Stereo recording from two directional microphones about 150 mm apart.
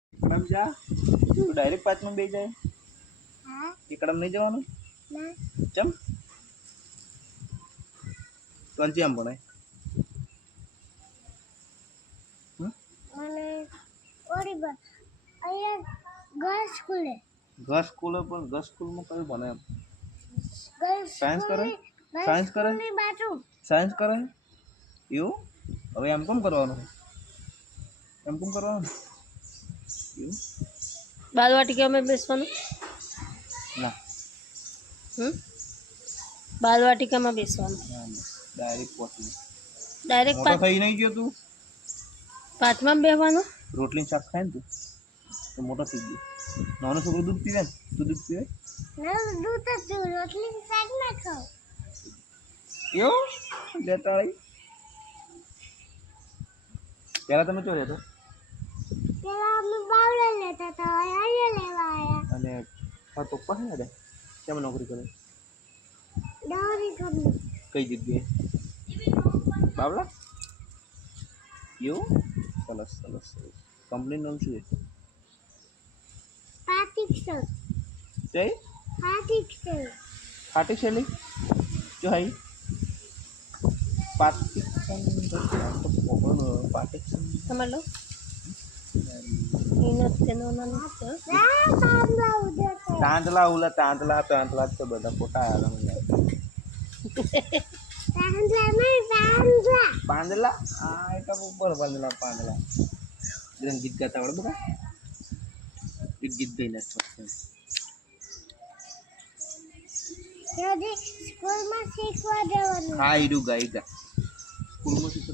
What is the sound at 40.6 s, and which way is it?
Speech, 45° left (ahead or behind).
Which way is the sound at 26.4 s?
45° left (ahead or behind).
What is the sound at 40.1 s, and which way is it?
Speech, 30° left (ahead or behind).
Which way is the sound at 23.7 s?
40° left (ahead or behind).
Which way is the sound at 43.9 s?
40° left (ahead or behind).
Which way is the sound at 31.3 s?
20° left (ahead or behind).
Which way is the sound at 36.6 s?
25° left (ahead or behind).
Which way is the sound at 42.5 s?
25° left (ahead or behind).